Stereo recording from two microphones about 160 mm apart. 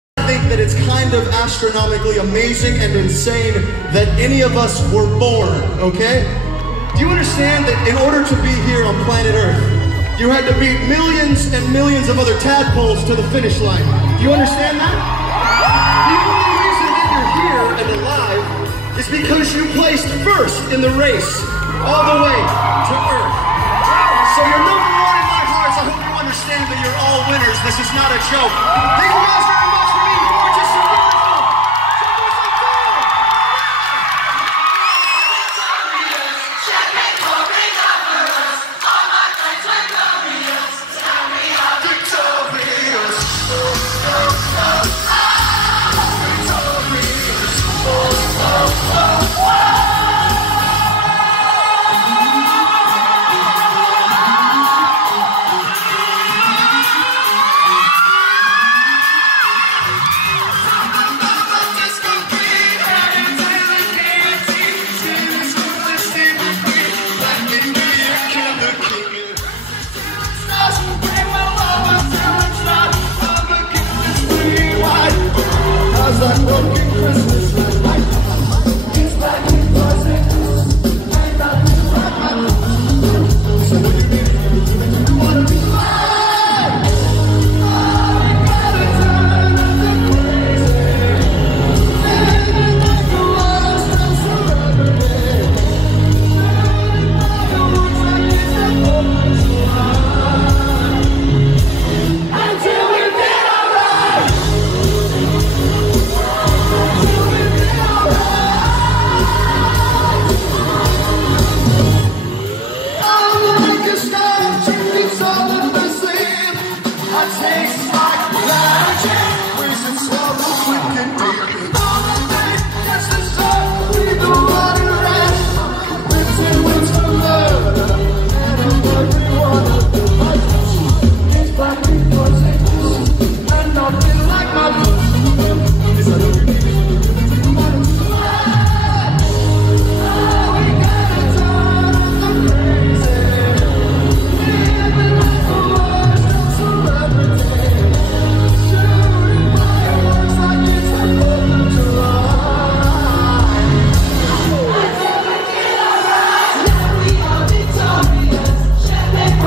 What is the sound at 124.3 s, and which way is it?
Music, 30° left (ahead or behind).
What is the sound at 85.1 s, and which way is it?
Music, 35° left (ahead or behind).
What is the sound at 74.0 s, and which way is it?
Music, 40° left (ahead or behind).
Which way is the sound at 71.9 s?
40° left (ahead or behind).